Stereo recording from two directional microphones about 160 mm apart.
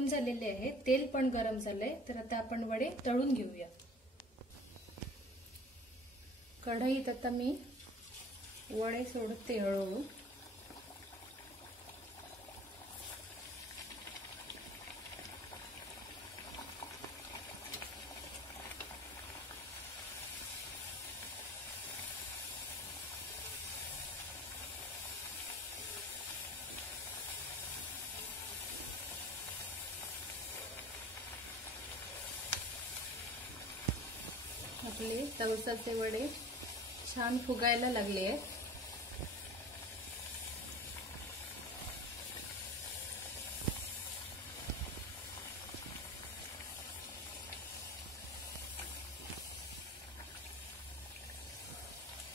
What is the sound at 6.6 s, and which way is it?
A woman's voice, 40° right (ahead or behind).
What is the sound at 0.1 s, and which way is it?
A woman's voice, 55° left (ahead or behind).